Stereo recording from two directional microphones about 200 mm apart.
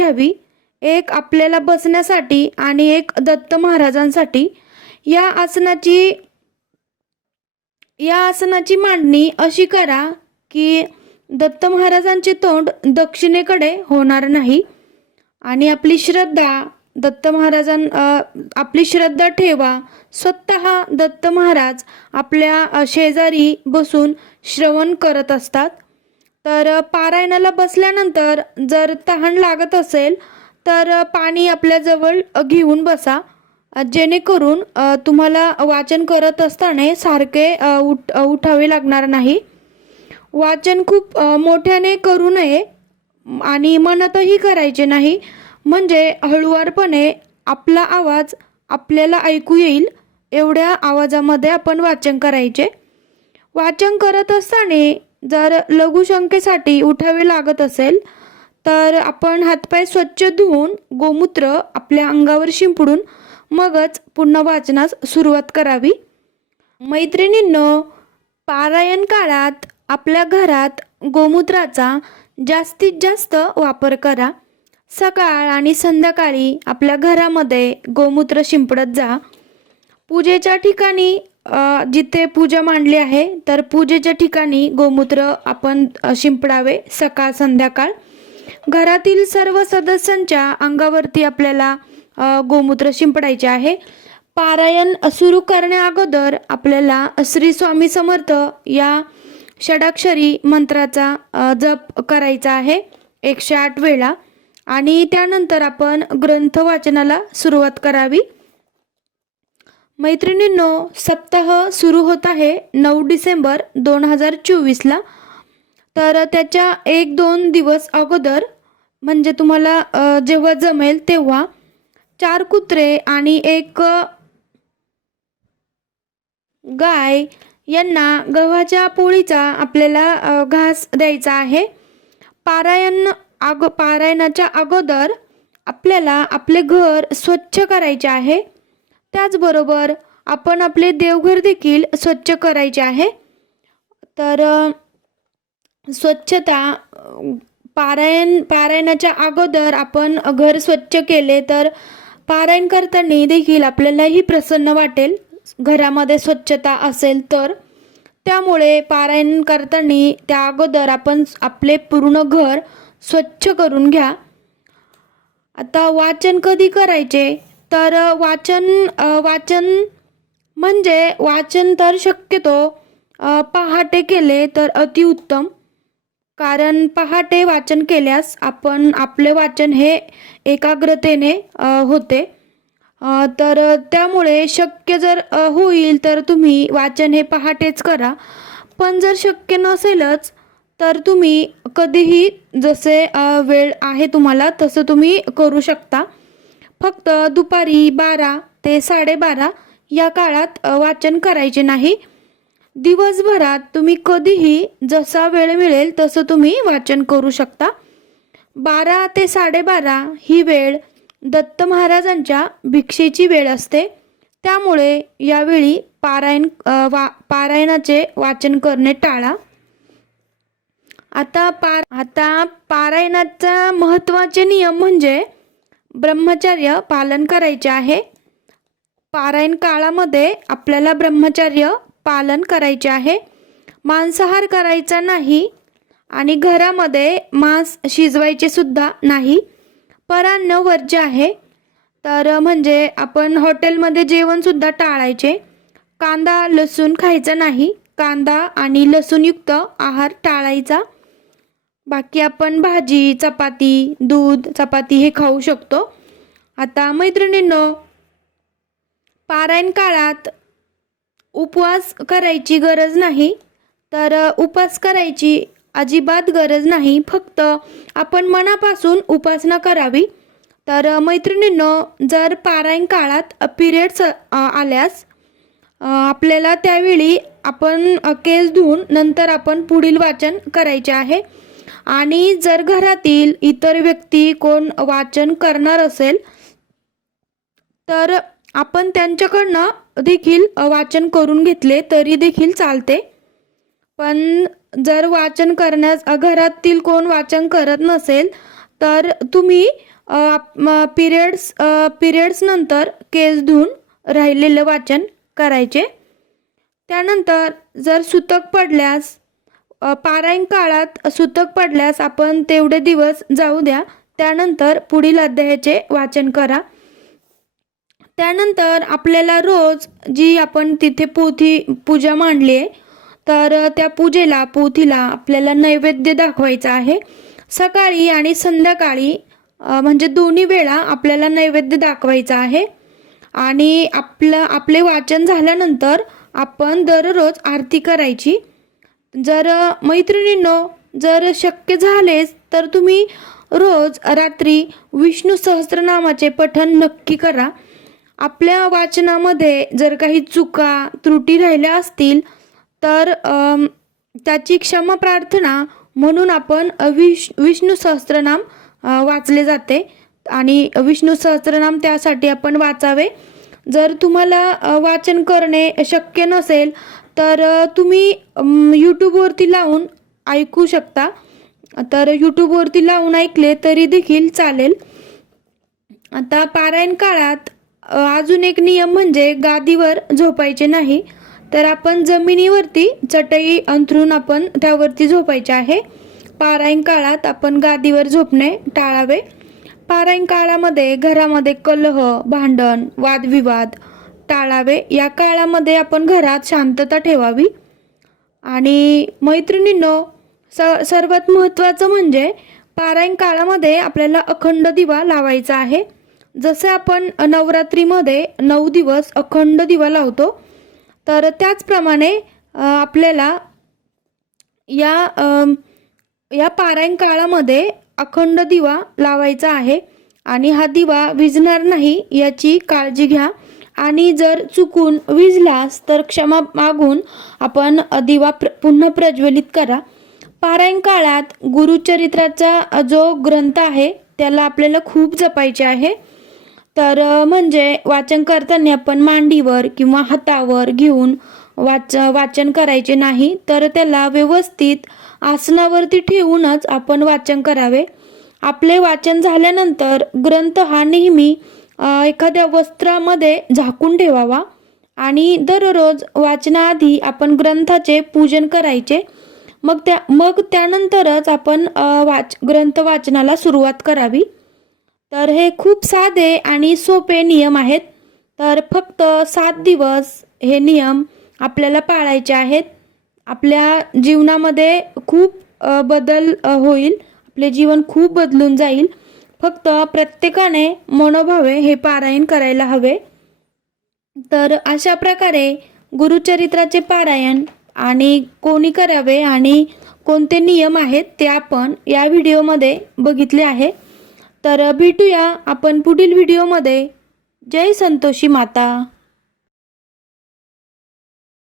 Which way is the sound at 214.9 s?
45° right (ahead or behind).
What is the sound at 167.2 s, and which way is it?
A woman's voice, 45° right (ahead or behind).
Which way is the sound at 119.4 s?
45° right (ahead or behind).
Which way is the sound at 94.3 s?
35° right (ahead or behind).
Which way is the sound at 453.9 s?
40° right (ahead or behind).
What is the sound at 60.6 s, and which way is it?
Speech, 40° right (ahead or behind).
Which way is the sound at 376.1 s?
45° right (ahead or behind).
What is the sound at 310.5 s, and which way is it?
Speech, 50° right (ahead or behind).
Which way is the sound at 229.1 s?
50° right (ahead or behind).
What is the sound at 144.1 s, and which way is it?
Speech, 40° right (ahead or behind).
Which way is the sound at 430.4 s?
40° right (ahead or behind).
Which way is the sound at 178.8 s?
35° right (ahead or behind).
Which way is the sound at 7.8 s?
45° right (ahead or behind).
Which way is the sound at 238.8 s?
50° right (ahead or behind).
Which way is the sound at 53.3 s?
50° right (ahead or behind).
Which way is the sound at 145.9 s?
45° right (ahead or behind).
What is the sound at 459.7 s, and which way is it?
Speech, 35° right (ahead or behind).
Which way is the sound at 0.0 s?
50° right (ahead or behind).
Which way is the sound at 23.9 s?
50° right (ahead or behind).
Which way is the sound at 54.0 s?
45° right (ahead or behind).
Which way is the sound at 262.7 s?
50° right (ahead or behind).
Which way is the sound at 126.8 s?
45° right (ahead or behind).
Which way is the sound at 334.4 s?
45° right (ahead or behind).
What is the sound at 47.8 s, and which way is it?
A woman's voice, 50° right (ahead or behind).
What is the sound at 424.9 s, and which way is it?
Speech, 25° right (ahead or behind).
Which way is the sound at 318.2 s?
45° right (ahead or behind).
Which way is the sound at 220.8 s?
50° right (ahead or behind).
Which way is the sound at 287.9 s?
45° right (ahead or behind).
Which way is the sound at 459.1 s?
25° right (ahead or behind).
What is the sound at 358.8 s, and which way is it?
A woman's voice, 50° right (ahead or behind).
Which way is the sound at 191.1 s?
45° right (ahead or behind).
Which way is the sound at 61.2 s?
50° right (ahead or behind).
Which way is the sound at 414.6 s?
45° right (ahead or behind).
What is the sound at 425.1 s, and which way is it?
Speech, 35° right (ahead or behind).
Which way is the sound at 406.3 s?
45° right (ahead or behind).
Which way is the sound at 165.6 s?
40° right (ahead or behind).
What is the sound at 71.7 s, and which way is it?
Speech, 50° right (ahead or behind).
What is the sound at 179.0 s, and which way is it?
Speech, 45° right (ahead or behind).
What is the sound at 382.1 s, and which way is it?
Speech, 45° right (ahead or behind).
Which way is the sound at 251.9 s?
45° right (ahead or behind).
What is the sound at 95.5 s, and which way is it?
A woman's voice, 45° right (ahead or behind).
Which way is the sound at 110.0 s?
50° right (ahead or behind).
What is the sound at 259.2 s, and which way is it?
Speech, 50° right (ahead or behind).